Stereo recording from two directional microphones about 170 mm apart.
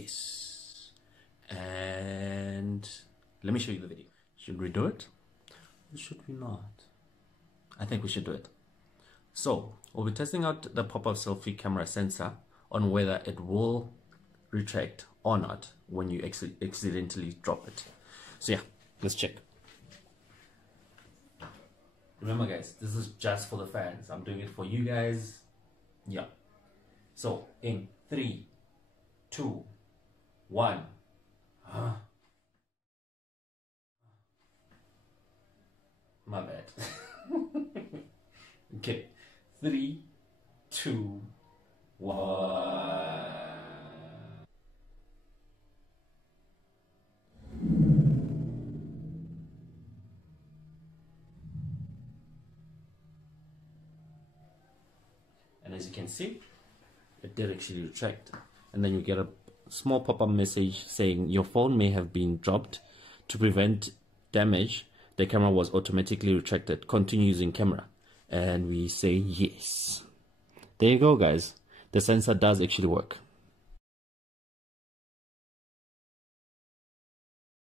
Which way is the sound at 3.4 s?
10° left (ahead or behind).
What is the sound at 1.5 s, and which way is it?
Mantra, 5° left (ahead or behind).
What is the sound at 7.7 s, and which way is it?
Speech, 10° left (ahead or behind).